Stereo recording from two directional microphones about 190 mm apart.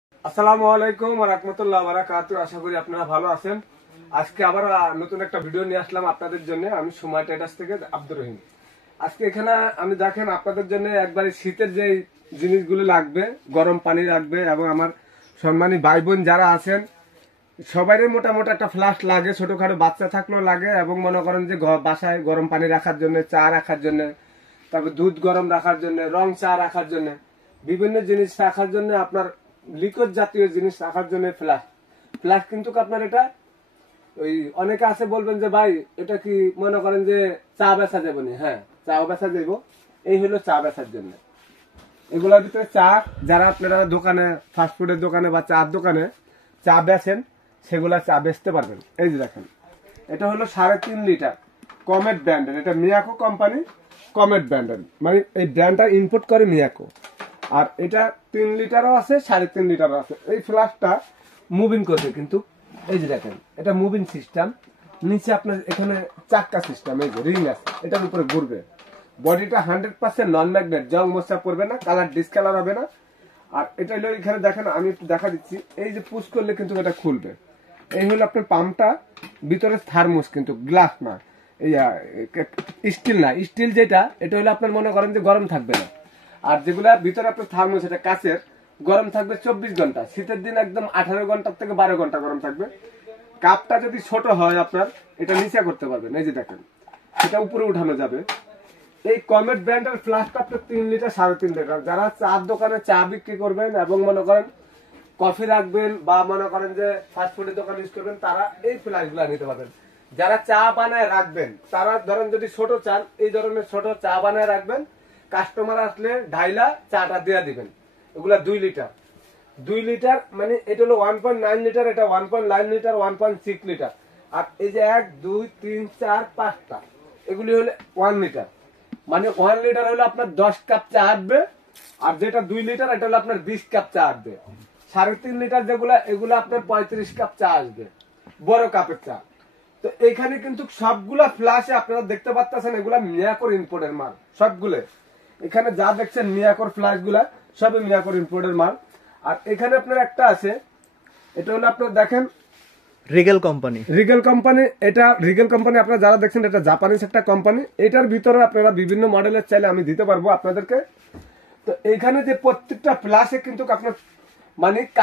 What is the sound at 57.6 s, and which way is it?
Speech, 30° right (ahead or behind).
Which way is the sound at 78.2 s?
40° right (ahead or behind).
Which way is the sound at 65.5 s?
25° right (ahead or behind).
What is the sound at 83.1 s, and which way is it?
Speech, 50° right (ahead or behind).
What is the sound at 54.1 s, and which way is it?
Speech, 30° right (ahead or behind).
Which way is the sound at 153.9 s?
55° right (ahead or behind).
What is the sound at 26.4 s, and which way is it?
Speech, 20° right (ahead or behind).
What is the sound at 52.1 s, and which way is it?
Speech, 10° right (ahead or behind).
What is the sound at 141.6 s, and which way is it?
Speech, 15° right (ahead or behind).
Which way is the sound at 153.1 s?
Centre (ahead or behind).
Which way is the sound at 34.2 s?
20° right (ahead or behind).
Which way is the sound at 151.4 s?
20° right (ahead or behind).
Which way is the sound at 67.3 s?
20° right (ahead or behind).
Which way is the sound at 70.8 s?
20° right (ahead or behind).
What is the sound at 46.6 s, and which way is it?
A man's voice, 45° right (ahead or behind).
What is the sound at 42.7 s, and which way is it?
Speech, 30° right (ahead or behind).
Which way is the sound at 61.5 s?
Centre (ahead or behind).